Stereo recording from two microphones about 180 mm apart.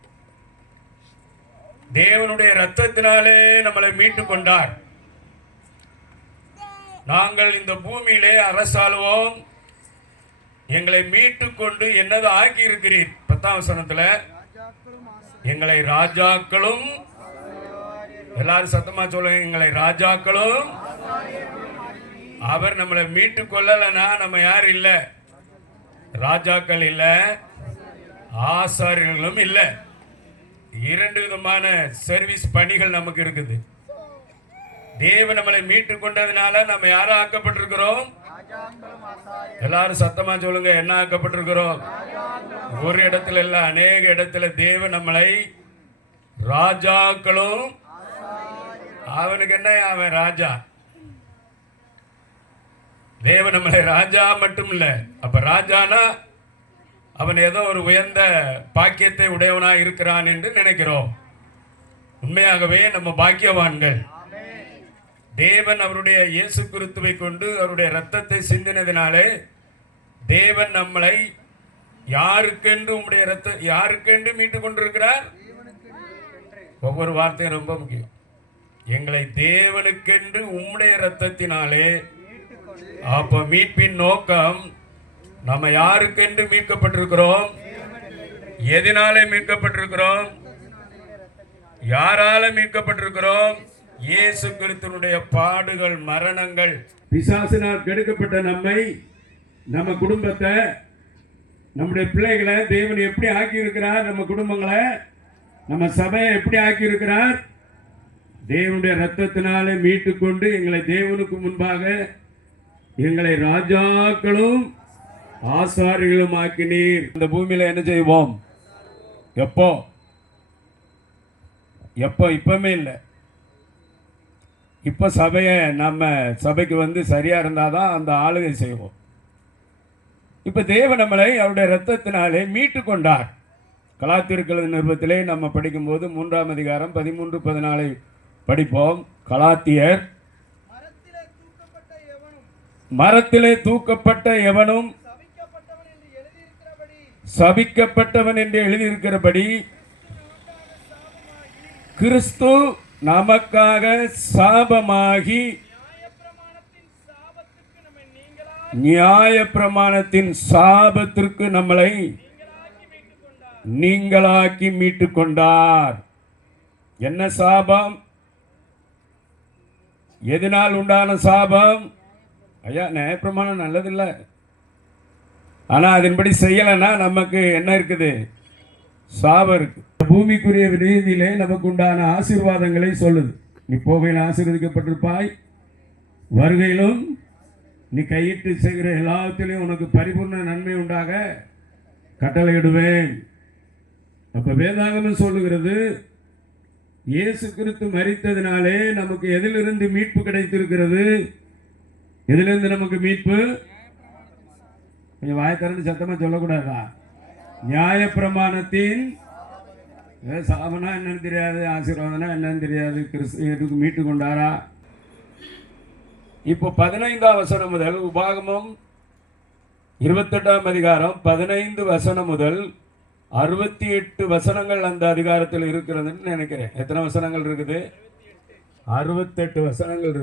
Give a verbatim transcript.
தேவனுடைய இரத்தத்தினாலே நம்மளை மீட்டு கொண்டார். நாங்கள் இந்த பூமியிலே அரசாளுவோம், எங்களை மீட்டு கொண்டு என்னது ஆக்கி இருக்கிறீர். பத்தாம் வசனத்துல எங்களை ராஜாக்களும், எல்லாரும் சத்தமா சொல்லுங்க, எங்களை ராஜாக்களும். அவர் நம்மளை மீட்டு கொள்ளலன்னா நம்ம யார் இல்லை? ராஜாக்கள் இல்லை, ஆசாரியர்களும் இல்லை. இரண்டு விதமான சர்வீஸ் பணிகள் நமக்கு இருக்குது. தேவன் நம்மளை மீட்டு கொண்டதுனால நம்ம யாரும் ஆக்கப்பட்டிருக்கிறோம்? எல்லாரும் சத்தமா சொல்லுங்க, என்ன ஆக்கப்பட்டிருக்கிறோம்? ஒரு இடத்துல இல்ல, அநேக இடத்துல தேவன் நம்மளை ராஜாக்களும். அவனுக்கு என்ன, அவன் ராஜா. தேவன் நம்மளை ராஜா மட்டும் இல்ல. அப்ப ராஜானா அவன் ஏதோ ஒரு உயர்ந்த பாக்கியத்தை உடையவனா இருக்கிறான் என்று நினைக்கிறோம். உண்மையாகவே நம்ம பாக்கியவான்கள். தேவன் அவருடைய இயேசு கிறிஸ்துவை கொண்டு அவருடைய இரத்தத்தை சிந்தினதினாலே தேவன் நம்மளை யாருக்கென்று உம்முடைய இரத்த யாருக்கென்று மீட்டு கொண்டிருக்கிறார். ஒவ்வொரு வார்த்தையும் ரொம்ப முக்கியம். எங்களை தேவனுக்கென்று உம்முடைய இரத்தத்தினாலே. அப்ப மீட்பின் நோக்கம், நம்ம யாருக்கென்று மீட்கப்பட்டிருக்கிறோம்? எதனாலே மீட்கப்பட்டிருக்கிறோம்? யாரால மீட்கப்பட்டிருக்கிறோம்? இயேசு கிறிஸ்துவினுடைய பாடுகள், மரணங்கள், பிசாசினால் கெடுக்கப்பட்ட நம்மை, நம்ம குடும்பத்தை, நம்முடைய பிள்ளைகளை தேவன் எப்படி ஆக்கி இருக்கிறார்? நம்ம குடும்பங்களை, நம்ம சபையை எப்படி ஆக்கி இருக்கிறார்? தேவனுடைய இரத்தத்தினாலே மீட்டு கொண்டு எங்களை தேவனுக்கு முன்பாக எங்களை ராஜாக்களும் ஆசாரிகளும் ஆக்கினீர். இந்த பூமியில என்ன செய்வோம்? எப்போ எப்போ இப்பவுமே இல்லை. இப்போ சபையை நம்ம சபைக்கு வந்து சரியா இருந்தாதான் அந்த ஆளுகை செய்வோம். இப்ப தேவன் நம்மளை அவருடைய இரத்தத்தினாலே மீட்டு கொண்டார். கலாத்தியர்கள் நிருபத்திலே நம்ம படிக்கும்போது மூன்றாம் அதிகாரம் பதிமூன்று பதினாலை படிப்போம். கலாத்தியர், மரத்திலே தூக்கப்பட்ட எவனும் சபிக்கப்பட்டவன் என்று எழுதியிருக்கிறபடி கிறிஸ்து நமக்காக சாபமாகி நியாய பிரமாணத்தின் சாபத்திற்கு நம்மளை நீங்களாக்கி மீட்டு கொண்டார். என்ன சாபம்? எதனால் உண்டான சாபம்? ஐயா, நியாய பிரமாணம் நல்லதில்லை, ஆனா அதன்படி செய்யலைன்னா நமக்கு என்ன இருக்குது? சாபம் இருக்கு. பூமிக்குரிய ரீதியிலே நமக்கு உண்டான ஆசீர்வாதங்களை சொல்லுது. நீ போகையில் ஆசீர்வதிக்கப்பட்டிருப்பாய், வருகையிலும் நீ கையிட்டு செய்கிற எல்லாத்திலையும் உனக்கு பரிபூர்ண நன்மை உண்டாக கட்டளையிடுவேன். அப்ப வேதாகமம் சொல்லுகிறது, இயேசு கிறிஸ்து மரித்ததினாலே நமக்கு எதிலிருந்து மீட்பு கிடைத்திருக்கிறது? எதிலிருந்து நமக்கு மீட்பு? கொஞ்சம் வாயை திறந்து சத்தமா சொல்லக்கூடாதா? நியாய பிரமாணத்தின் சாபனா என்னன்னு தெரியாது, ஆசீர்வாதனா என்னன்னு தெரியாது. கிறிஸ்து மீட்டு கொண்டாரா? இப்போ பதினைந்தாம் வசனம் முதல், உபாகமம் இருபத்தெட்டாம் அதிகாரம் பதினைந்து வசனம் முதல் அறுபத்தி எட்டு வசனங்கள் அந்த அதிகாரத்தில் இருக்கிறதுன்னு நினைக்கிறேன். எத்தனை வசனங்கள் இருக்குது? அறுபத்தெட்டு வசனங்கள் இருக்கு.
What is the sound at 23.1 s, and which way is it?
A man's voice, 25° right (ahead or behind).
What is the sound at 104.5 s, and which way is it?
A man's voice, 50° right (ahead or behind).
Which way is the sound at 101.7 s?
55° right (ahead or behind).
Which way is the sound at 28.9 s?
20° right (ahead or behind).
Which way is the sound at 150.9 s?
40° right (ahead or behind).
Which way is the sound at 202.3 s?
60° right (ahead or behind).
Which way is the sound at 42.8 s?
20° right (ahead or behind).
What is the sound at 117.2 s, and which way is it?
Speech, 35° right (ahead or behind).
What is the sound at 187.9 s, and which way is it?
A man's voice, 55° right (ahead or behind).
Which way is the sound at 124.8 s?
35° right (ahead or behind).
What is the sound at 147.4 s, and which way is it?
Speech, 35° right (ahead or behind).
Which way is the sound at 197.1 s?
70° right (ahead or behind).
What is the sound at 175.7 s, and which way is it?
A man's voice, 35° right (ahead or behind).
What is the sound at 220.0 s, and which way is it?
A man's voice, 30° right (ahead or behind).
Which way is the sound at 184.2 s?
45° right (ahead or behind).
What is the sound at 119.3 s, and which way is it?
Speech, 35° right (ahead or behind).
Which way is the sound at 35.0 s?
25° right (ahead or behind).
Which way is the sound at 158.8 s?
35° right (ahead or behind).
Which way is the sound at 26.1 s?
25° right (ahead or behind).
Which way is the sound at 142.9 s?
35° right (ahead or behind).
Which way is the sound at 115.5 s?
65° right (ahead or behind).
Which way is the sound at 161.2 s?
35° right (ahead or behind).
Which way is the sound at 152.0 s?
35° right (ahead or behind).